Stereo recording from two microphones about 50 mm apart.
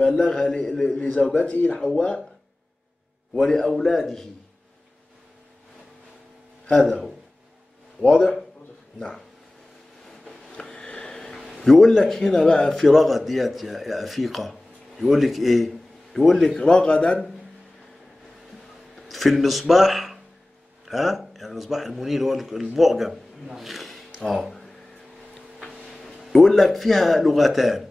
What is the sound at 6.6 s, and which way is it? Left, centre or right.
Speech, left.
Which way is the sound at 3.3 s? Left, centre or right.
Centre.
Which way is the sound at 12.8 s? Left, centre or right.
Centre.